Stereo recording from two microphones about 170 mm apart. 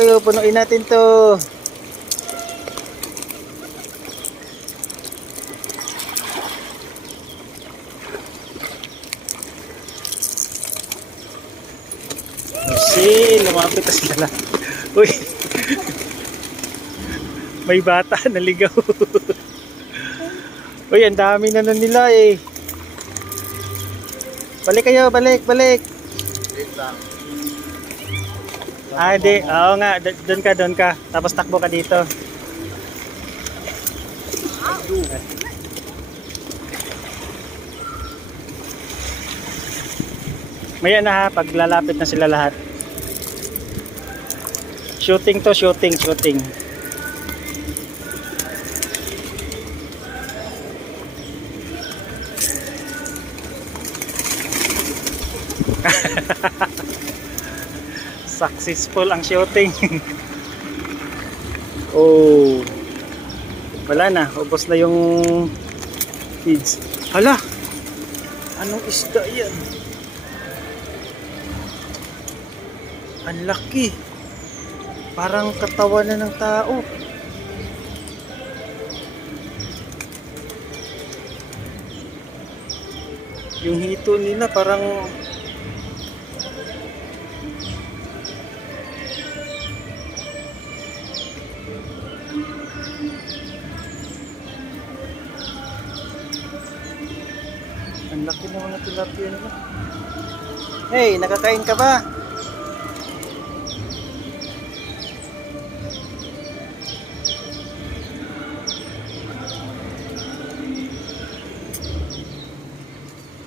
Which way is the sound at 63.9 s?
Centre (ahead or behind).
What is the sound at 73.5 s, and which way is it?
Speech, centre (ahead or behind).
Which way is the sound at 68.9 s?
5° left (ahead or behind).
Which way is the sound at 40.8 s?
5° left (ahead or behind).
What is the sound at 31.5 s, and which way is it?
Speech, 25° right (ahead or behind).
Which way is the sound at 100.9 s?
5° right (ahead or behind).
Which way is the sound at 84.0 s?
Centre (ahead or behind).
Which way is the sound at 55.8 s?
10° left (ahead or behind).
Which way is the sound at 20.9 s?
5° right (ahead or behind).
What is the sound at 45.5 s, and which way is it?
Speech, 10° left (ahead or behind).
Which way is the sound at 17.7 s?
5° left (ahead or behind).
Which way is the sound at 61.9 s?
10° left (ahead or behind).